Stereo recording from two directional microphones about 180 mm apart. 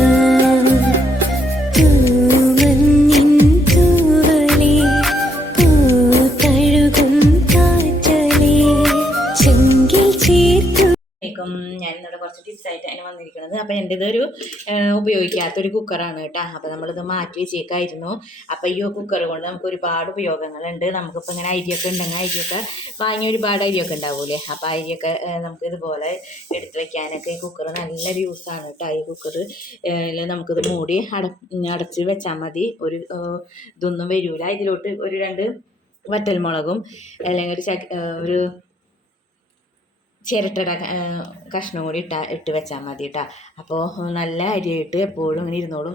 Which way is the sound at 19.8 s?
40° left (ahead or behind).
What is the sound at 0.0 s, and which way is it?
Music, centre (ahead or behind).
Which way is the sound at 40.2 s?
45° left (ahead or behind).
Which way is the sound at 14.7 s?
45° left (ahead or behind).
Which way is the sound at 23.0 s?
30° left (ahead or behind).